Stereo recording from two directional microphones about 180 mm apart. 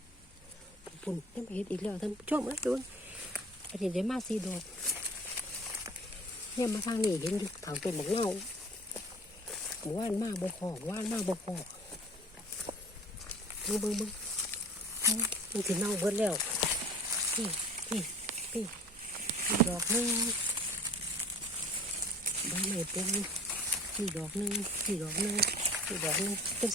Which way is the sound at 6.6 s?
15° left (ahead or behind).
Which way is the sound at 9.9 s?
20° left (ahead or behind).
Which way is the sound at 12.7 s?
35° right (ahead or behind).